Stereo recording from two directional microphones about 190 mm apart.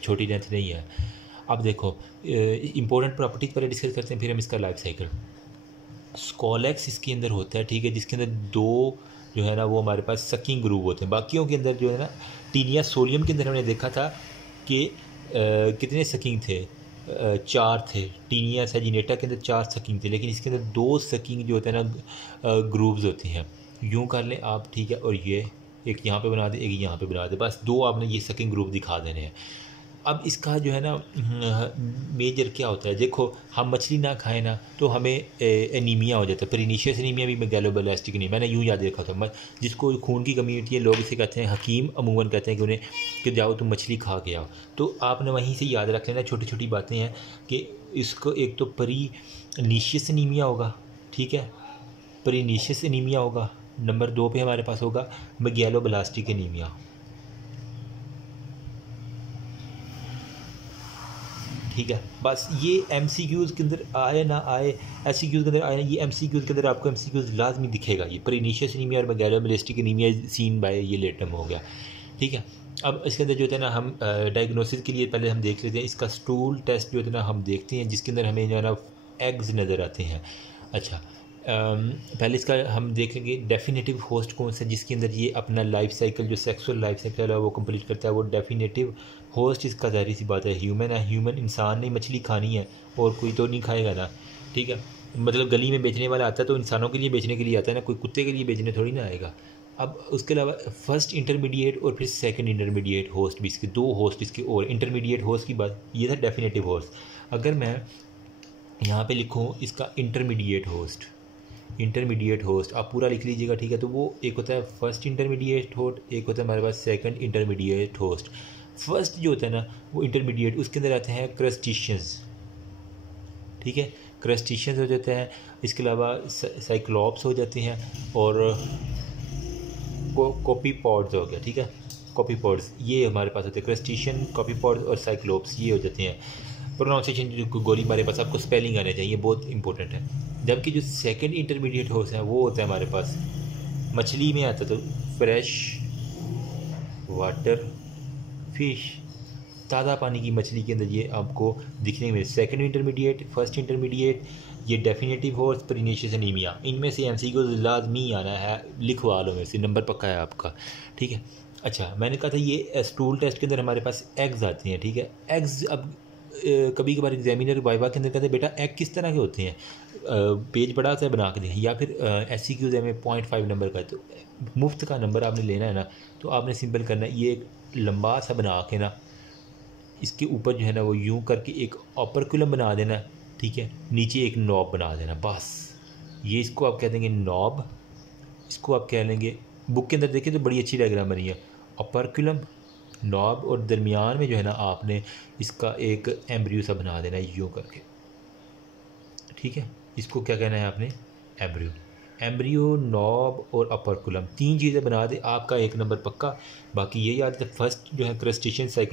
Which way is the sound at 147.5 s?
45° right (ahead or behind).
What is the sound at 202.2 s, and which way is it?
Speech, 50° right (ahead or behind).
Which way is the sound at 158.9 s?
45° right (ahead or behind).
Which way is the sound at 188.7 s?
45° right (ahead or behind).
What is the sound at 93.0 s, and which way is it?
A man's voice, 35° right (ahead or behind).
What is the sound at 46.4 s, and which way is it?
Speech, 30° right (ahead or behind).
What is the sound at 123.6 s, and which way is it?
Speech, 45° right (ahead or behind).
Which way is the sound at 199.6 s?
50° right (ahead or behind).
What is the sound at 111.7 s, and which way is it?
A man's voice, 40° right (ahead or behind).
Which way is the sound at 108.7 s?
40° right (ahead or behind).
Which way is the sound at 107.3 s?
45° right (ahead or behind).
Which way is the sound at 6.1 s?
30° right (ahead or behind).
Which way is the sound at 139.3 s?
45° right (ahead or behind).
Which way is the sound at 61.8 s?
40° right (ahead or behind).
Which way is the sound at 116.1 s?
45° right (ahead or behind).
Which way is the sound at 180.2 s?
45° right (ahead or behind).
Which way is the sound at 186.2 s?
45° right (ahead or behind).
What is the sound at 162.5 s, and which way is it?
Speech, 35° right (ahead or behind).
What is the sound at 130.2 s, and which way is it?
Speech, 40° right (ahead or behind).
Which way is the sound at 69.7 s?
40° right (ahead or behind).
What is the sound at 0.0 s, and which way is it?
Speech, 40° right (ahead or behind).